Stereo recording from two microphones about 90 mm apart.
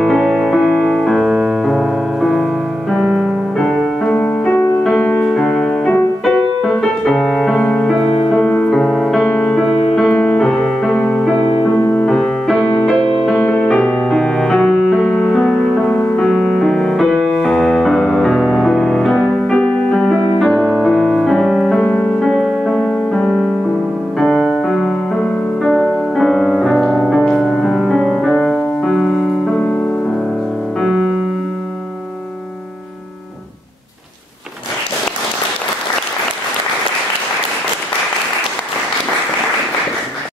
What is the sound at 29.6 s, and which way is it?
Music, 15° left (ahead or behind).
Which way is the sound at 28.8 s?
5° left (ahead or behind).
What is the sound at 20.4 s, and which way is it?
Music, 5° left (ahead or behind).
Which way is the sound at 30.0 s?
Centre (ahead or behind).